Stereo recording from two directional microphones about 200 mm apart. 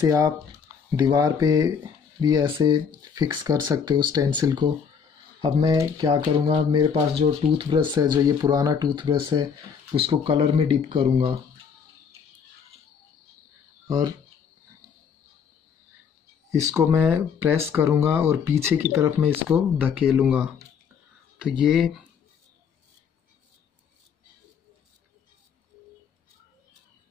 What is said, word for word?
से आप दीवार पे भी ऐसे फिक्स कर सकते हो स्टेंसिल को। अब मैं क्या करूँगा, मेरे पास जो टूथब्रश है, जो ये पुराना टूथब्रश है, उसको कलर में डिप करूँगा और इसको मैं प्रेस करूँगा और पीछे की तरफ मैं इसको धकेलूँगा। तो ये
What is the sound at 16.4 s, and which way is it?
Speech, 15° right (ahead or behind).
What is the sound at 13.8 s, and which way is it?
Speech, 20° right (ahead or behind).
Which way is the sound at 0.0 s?
15° right (ahead or behind).